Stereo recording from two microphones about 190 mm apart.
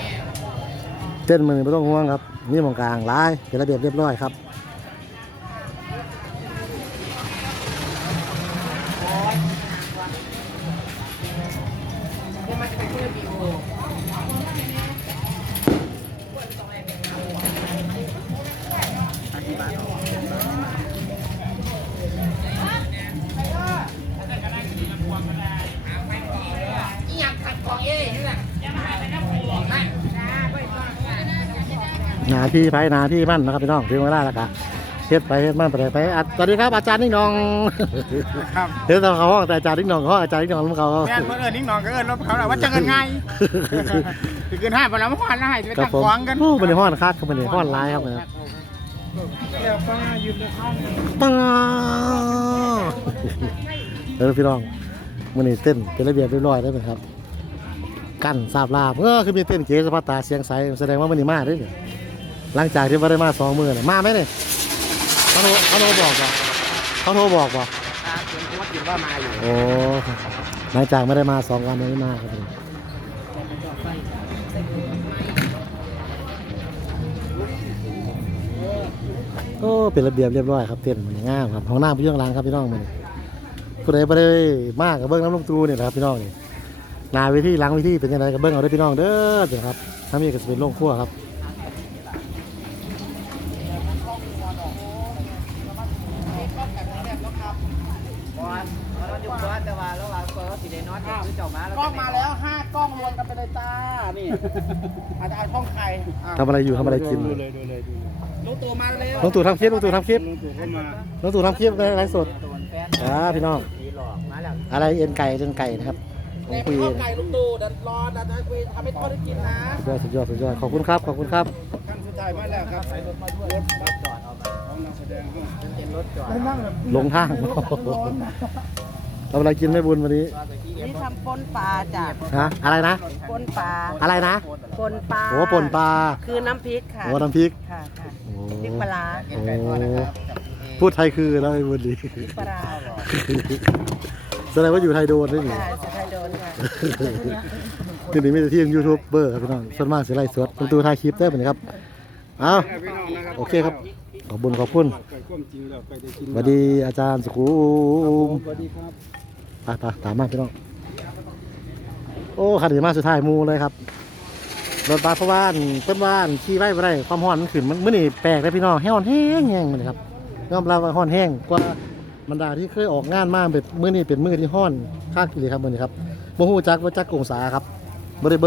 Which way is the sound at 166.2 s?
25° left (ahead or behind).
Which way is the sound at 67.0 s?
25° left (ahead or behind).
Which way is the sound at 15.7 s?
Centre (ahead or behind).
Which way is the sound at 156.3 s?
Centre (ahead or behind).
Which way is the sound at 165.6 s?
35° left (ahead or behind).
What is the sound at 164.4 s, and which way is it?
Vehicle, 55° left (ahead or behind).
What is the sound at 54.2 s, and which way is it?
Speech, 10° left (ahead or behind).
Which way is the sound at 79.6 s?
10° right (ahead or behind).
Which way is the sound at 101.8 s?
15° right (ahead or behind).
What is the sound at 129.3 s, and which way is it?
Speech, 5° left (ahead or behind).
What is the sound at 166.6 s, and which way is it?
Speech, 10° left (ahead or behind).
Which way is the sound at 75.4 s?
60° left (ahead or behind).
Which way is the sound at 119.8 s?
10° left (ahead or behind).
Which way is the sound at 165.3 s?
15° left (ahead or behind).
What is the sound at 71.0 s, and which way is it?
Speech, 10° right (ahead or behind).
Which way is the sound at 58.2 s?
25° left (ahead or behind).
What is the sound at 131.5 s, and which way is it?
Speech, 5° left (ahead or behind).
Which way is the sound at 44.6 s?
Centre (ahead or behind).